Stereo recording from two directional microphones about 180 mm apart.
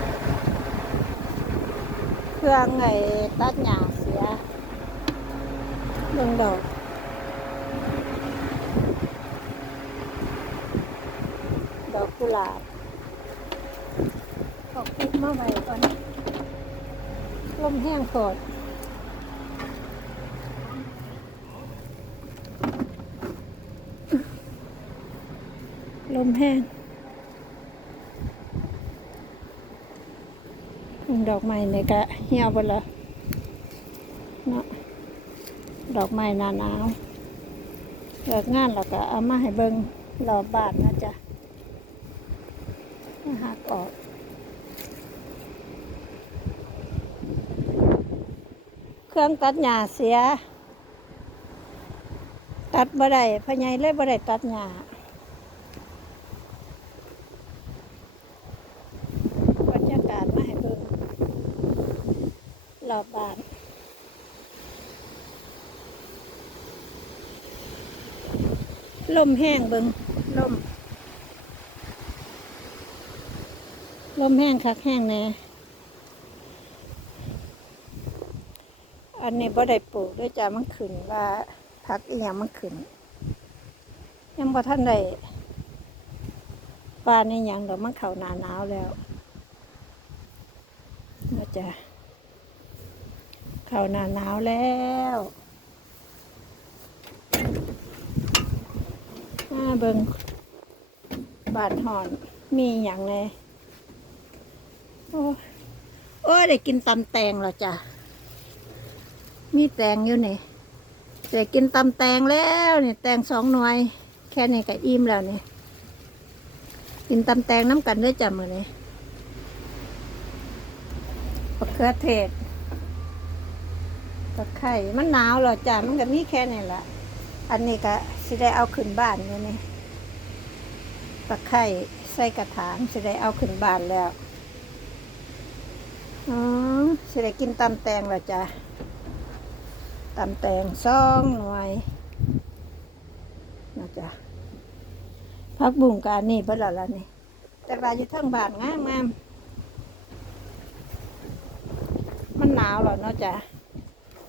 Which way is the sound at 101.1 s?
25° left (ahead or behind).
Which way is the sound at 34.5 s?
35° left (ahead or behind).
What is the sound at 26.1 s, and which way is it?
Speech, 45° left (ahead or behind).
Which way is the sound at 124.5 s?
20° left (ahead or behind).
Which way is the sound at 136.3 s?
20° left (ahead or behind).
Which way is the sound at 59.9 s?
40° left (ahead or behind).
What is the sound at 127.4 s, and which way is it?
A woman's voice, 20° left (ahead or behind).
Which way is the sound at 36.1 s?
35° left (ahead or behind).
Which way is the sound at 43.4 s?
45° left (ahead or behind).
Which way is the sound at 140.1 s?
20° left (ahead or behind).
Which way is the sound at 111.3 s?
20° left (ahead or behind).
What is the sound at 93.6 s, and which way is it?
A woman's voice, 40° left (ahead or behind).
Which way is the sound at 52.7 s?
35° left (ahead or behind).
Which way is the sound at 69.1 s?
40° left (ahead or behind).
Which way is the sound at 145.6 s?
30° left (ahead or behind).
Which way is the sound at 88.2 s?
35° left (ahead or behind).